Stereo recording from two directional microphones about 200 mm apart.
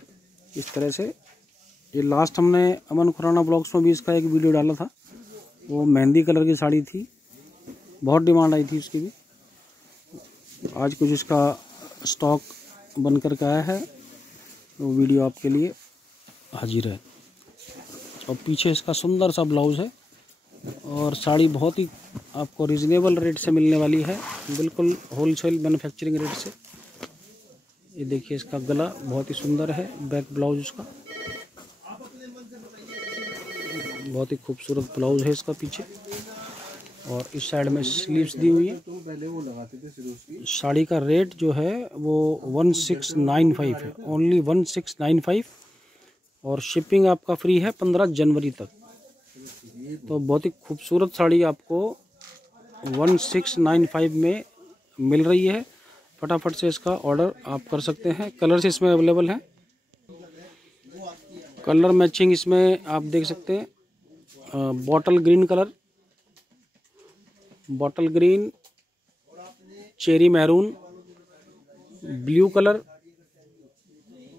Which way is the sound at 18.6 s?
30° left (ahead or behind).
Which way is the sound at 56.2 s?
Centre (ahead or behind).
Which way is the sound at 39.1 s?
35° right (ahead or behind).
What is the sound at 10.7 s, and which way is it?
Speech, 15° left (ahead or behind).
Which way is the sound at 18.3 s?
15° left (ahead or behind).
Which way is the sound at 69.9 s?
Centre (ahead or behind).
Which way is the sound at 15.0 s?
15° left (ahead or behind).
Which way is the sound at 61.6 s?
Centre (ahead or behind).